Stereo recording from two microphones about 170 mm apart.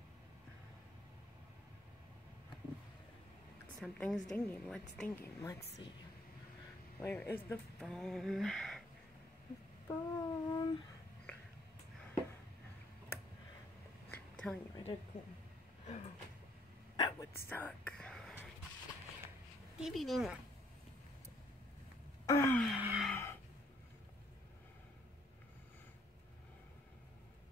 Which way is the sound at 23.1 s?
15° left (ahead or behind).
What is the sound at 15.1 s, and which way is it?
Speech, 45° left (ahead or behind).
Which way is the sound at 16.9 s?
25° left (ahead or behind).